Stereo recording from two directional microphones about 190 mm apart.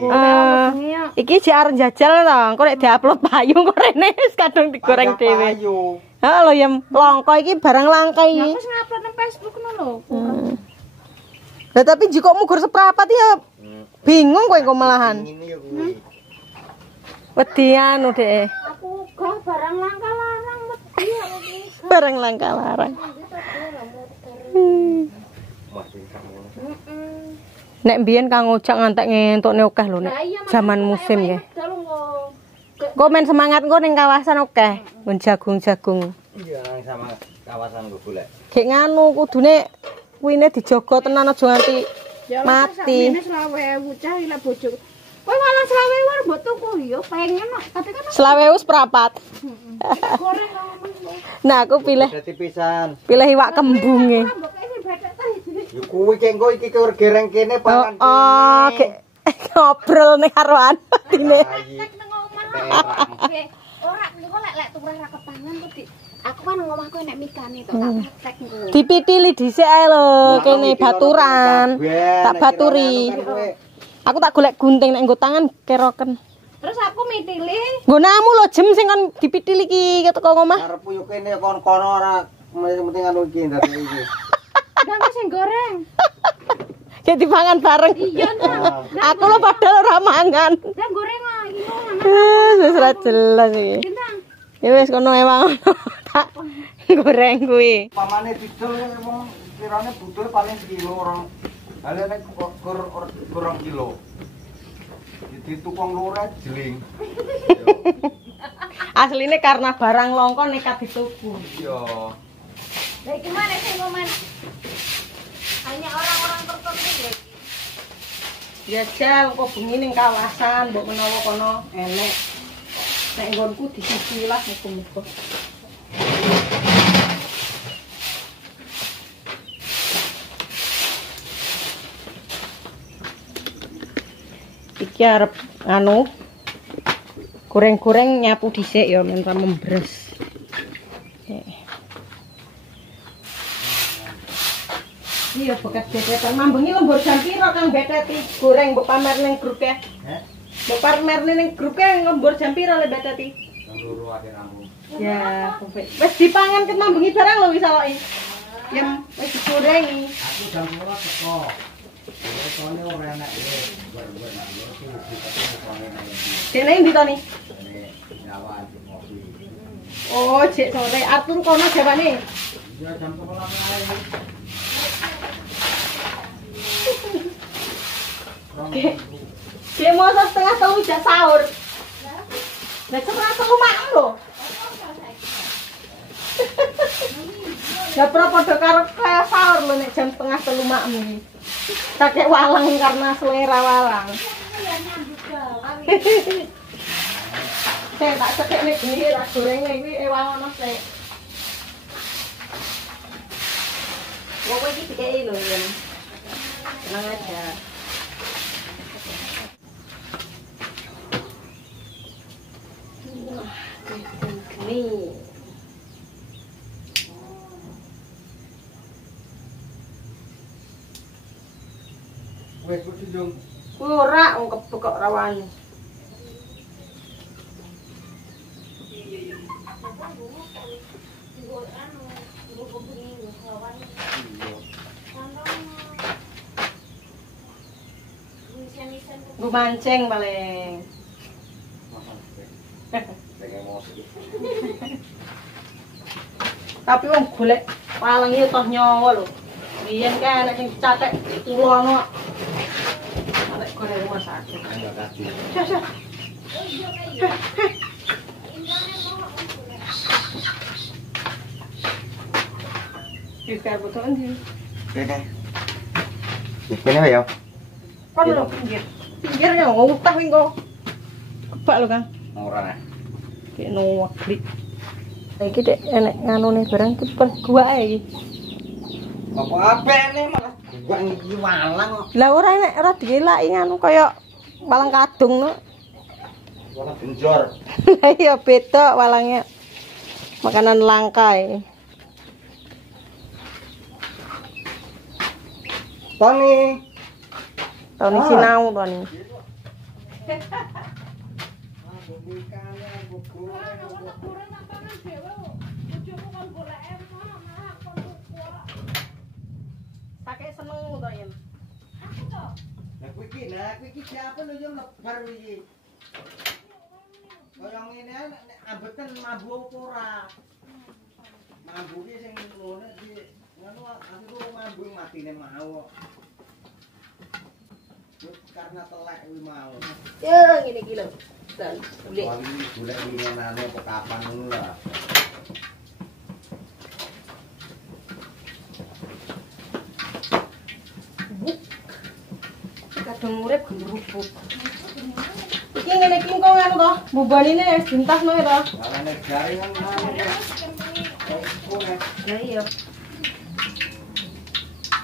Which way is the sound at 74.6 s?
25° right (ahead or behind).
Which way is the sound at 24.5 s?
10° right (ahead or behind).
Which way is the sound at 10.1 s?
20° right (ahead or behind).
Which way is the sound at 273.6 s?
40° right (ahead or behind).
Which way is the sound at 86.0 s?
25° right (ahead or behind).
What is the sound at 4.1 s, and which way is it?
Speech, 35° right (ahead or behind).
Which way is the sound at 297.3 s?
20° right (ahead or behind).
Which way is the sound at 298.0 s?
15° right (ahead or behind).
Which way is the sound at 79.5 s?
20° right (ahead or behind).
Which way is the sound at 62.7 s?
30° right (ahead or behind).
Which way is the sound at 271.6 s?
40° right (ahead or behind).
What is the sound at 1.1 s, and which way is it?
A woman's voice, 10° right (ahead or behind).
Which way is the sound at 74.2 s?
10° right (ahead or behind).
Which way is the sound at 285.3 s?
20° right (ahead or behind).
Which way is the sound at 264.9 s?
Centre (ahead or behind).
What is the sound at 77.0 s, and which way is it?
Speech, centre (ahead or behind).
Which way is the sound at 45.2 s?
5° left (ahead or behind).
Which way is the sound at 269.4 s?
20° right (ahead or behind).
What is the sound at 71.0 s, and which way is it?
Speech, 15° right (ahead or behind).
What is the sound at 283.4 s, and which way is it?
Speech, 15° right (ahead or behind).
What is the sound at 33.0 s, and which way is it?
A woman's voice, 15° right (ahead or behind).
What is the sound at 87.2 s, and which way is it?
Speech, 25° right (ahead or behind).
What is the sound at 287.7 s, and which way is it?
Speech, 15° right (ahead or behind).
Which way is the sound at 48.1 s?
25° right (ahead or behind).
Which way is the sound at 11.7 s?
20° right (ahead or behind).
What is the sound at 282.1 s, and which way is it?
Speech, 40° right (ahead or behind).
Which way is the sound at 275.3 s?
10° right (ahead or behind).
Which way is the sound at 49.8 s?
15° right (ahead or behind).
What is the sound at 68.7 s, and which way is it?
Speech, 25° right (ahead or behind).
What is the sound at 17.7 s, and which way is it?
Speech, 40° right (ahead or behind).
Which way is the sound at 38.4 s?
35° right (ahead or behind).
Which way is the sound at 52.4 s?
10° right (ahead or behind).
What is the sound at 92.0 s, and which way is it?
Speech, 15° right (ahead or behind).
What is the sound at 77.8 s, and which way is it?
Speech, 20° right (ahead or behind).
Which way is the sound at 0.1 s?
10° right (ahead or behind).